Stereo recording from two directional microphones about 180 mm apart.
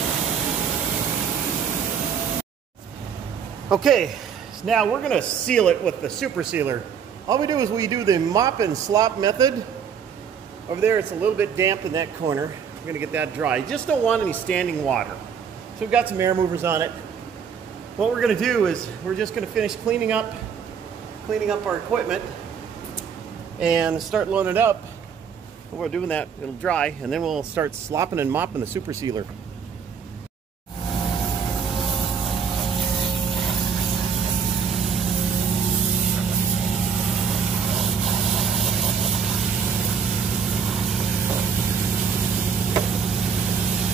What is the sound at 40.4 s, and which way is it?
Vehicle, centre (ahead or behind).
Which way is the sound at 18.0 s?
Centre (ahead or behind).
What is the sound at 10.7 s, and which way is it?
Speech, 15° right (ahead or behind).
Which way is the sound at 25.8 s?
5° left (ahead or behind).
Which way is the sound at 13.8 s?
10° left (ahead or behind).